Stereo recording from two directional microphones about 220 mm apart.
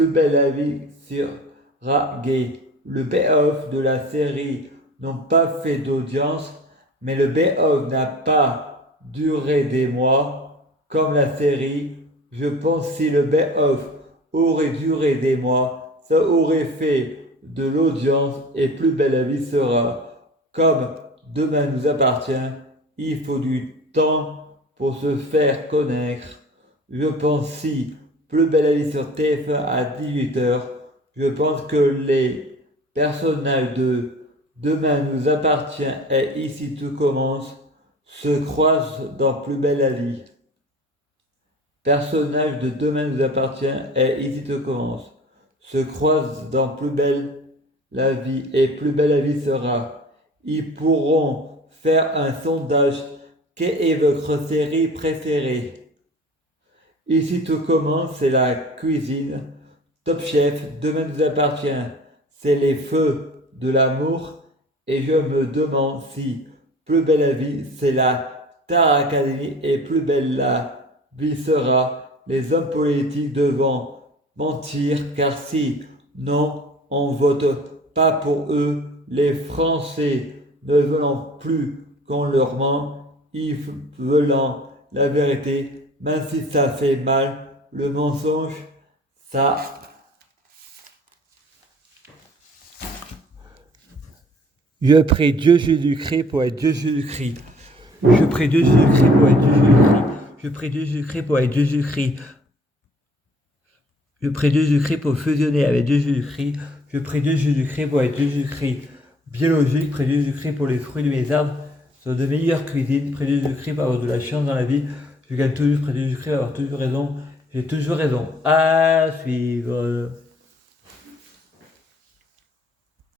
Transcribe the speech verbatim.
Le bel avis sera gay. Le best-of de la série n'a pas fait d'audience, mais le best-of n'a pas duré des mois, comme la série. Je pense que si le best-of aurait duré des mois, ça aurait fait de l'audience et Plus belle la vie sera. Comme Demain nous appartient, il faut du temps pour se faire connaître. Je pense si Plus belle la vie sur T F un à dix-huit heures, je pense que les personnages de Demain nous appartient et Ici tout commence se croisent dans Plus belle la vie. Personnages de Demain nous appartient et Ici tout commence se croisent dans Plus belle la vie et Plus belle la vie sera. Ils pourront faire un sondage. Quelle est votre série préférée? Ici tout commence, c'est la cuisine. Top Chef, Demain nous appartient, c'est les feux de l'amour. Et je me demande si Plus belle la vie, c'est la Star Academy et Plus belle la vie sera les hommes politiques devant mentir, car si non, on vote pas pour eux. Les Français ne veulent plus qu'on leur ment, ils veulent la vérité, même si ça fait mal, le mensonge, ça... Je prie Dieu Jésus-Christ pour être Dieu Jésus-Christ. Je prie Dieu Jésus-Christ pour être Dieu Jésus-Christ. Je prie Dieu Jésus-Christ pour être Dieu Jésus-Christ. Je prie Dieu Jésus-Christ pour fusionner avec Dieu Jésus-Christ. Je prie Dieu Jésus-Christ pour être Dieu Jésus-Christ. Biologique, prie Dieu Jésus-Christ pour les fruits de mes arbres. Sur de meilleures cuisines, prie Dieu Jésus-Christ pour avoir de la chance dans la vie. Je gagne toujours, prie Dieu Jésus-Christ pour avoir toujours raison. J'ai toujours raison. À suivre.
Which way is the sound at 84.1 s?
30° right (ahead or behind).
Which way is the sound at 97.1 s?
30° right (ahead or behind).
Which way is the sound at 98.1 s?
5° left (ahead or behind).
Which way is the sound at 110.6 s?
5° right (ahead or behind).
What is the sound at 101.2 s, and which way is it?
A man's voice, 5° left (ahead or behind).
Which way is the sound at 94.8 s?
20° right (ahead or behind).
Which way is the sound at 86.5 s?
30° right (ahead or behind).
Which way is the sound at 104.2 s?
Centre (ahead or behind).